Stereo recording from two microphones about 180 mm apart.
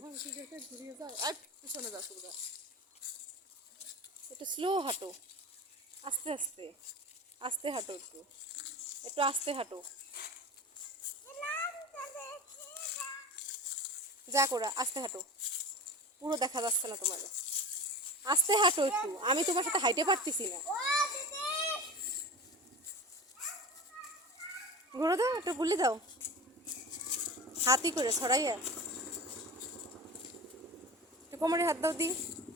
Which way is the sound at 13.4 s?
70° left (ahead or behind).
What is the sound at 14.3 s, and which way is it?
Speech, 15° right (ahead or behind).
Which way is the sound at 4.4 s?
30° right (ahead or behind).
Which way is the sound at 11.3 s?
10° left (ahead or behind).